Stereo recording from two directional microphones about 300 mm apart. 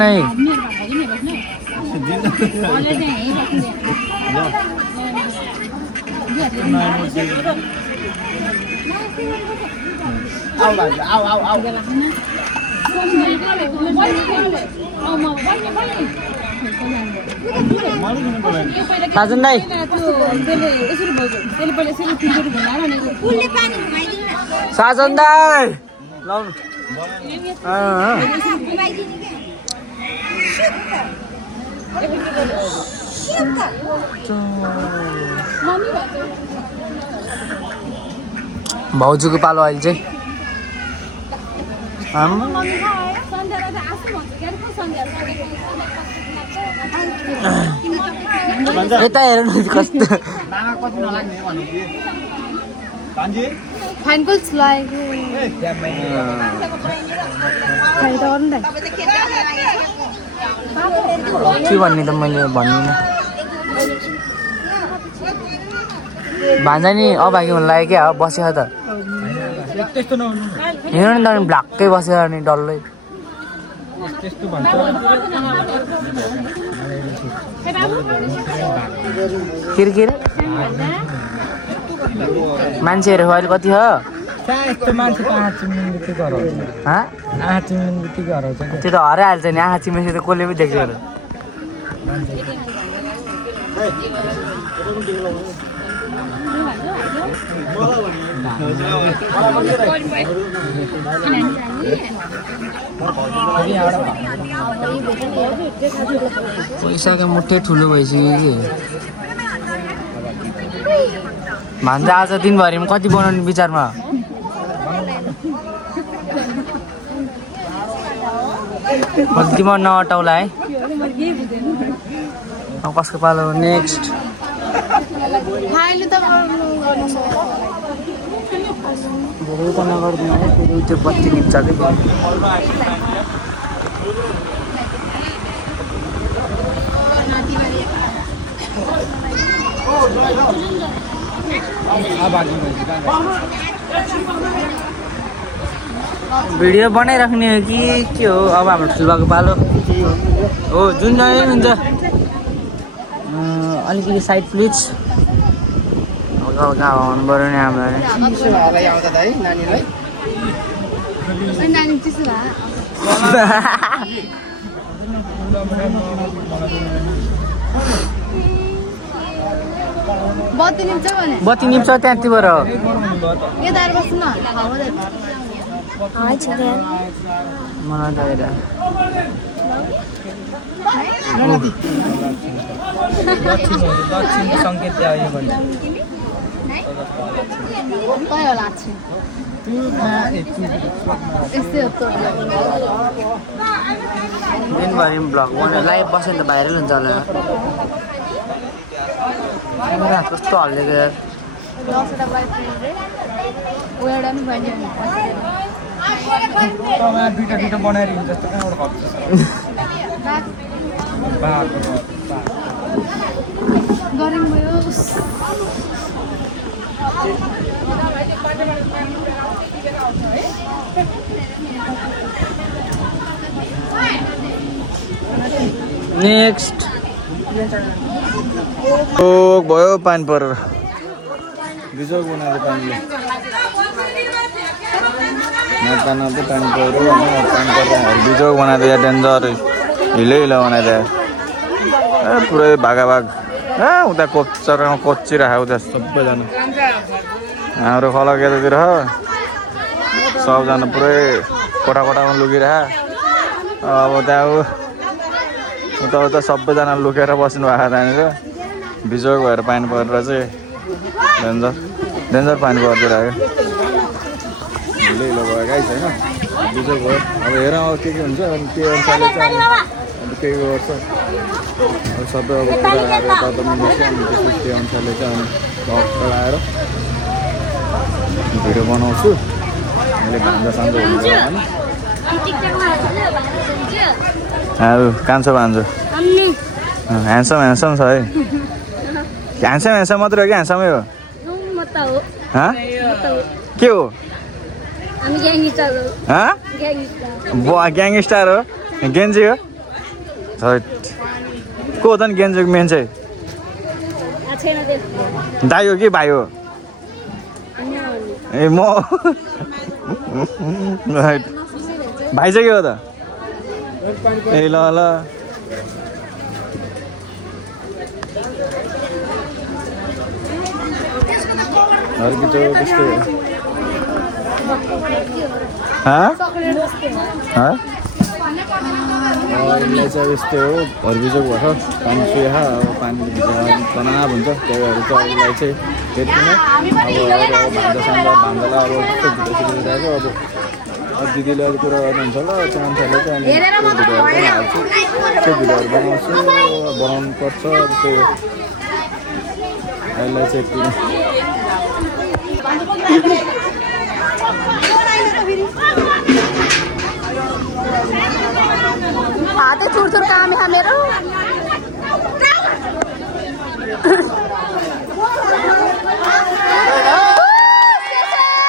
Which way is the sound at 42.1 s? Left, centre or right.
Centre.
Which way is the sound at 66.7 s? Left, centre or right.
Centre.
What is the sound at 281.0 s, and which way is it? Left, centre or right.
Speech, right.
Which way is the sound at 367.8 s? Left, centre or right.
Centre.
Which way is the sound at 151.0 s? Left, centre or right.
Centre.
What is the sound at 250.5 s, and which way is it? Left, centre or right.
Speech, centre.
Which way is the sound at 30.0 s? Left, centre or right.
Right.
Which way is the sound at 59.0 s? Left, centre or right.
Right.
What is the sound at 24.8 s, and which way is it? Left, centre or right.
Speech, centre.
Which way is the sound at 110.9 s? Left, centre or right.
Right.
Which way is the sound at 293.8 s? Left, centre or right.
Centre.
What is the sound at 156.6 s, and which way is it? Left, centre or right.
Speech, centre.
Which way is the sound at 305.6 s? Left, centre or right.
Centre.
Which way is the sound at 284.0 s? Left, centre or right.
Right.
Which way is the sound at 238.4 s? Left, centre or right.
Centre.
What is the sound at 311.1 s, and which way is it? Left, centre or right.
Speech, centre.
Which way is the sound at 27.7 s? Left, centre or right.
Centre.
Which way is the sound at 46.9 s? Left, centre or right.
Right.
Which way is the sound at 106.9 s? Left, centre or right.
Centre.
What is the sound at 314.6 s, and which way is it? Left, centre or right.
Speech, centre.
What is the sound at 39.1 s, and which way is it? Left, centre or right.
Speech, centre.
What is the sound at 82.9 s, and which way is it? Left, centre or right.
A man's voice, centre.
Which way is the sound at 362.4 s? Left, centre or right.
Left.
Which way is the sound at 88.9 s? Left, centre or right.
Centre.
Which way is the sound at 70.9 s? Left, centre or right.
Centre.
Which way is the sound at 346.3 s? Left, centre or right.
Right.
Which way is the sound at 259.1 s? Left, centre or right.
Centre.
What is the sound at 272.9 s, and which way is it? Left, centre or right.
Speech, centre.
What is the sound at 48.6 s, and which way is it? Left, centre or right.
Speech, right.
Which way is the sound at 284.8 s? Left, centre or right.
Centre.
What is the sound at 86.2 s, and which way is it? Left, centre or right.
A man's voice, centre.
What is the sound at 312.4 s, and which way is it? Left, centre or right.
Speech, centre.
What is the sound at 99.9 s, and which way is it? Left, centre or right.
Speech, right.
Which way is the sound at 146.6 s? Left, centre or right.
Centre.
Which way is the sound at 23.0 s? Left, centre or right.
Right.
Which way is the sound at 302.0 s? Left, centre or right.
Centre.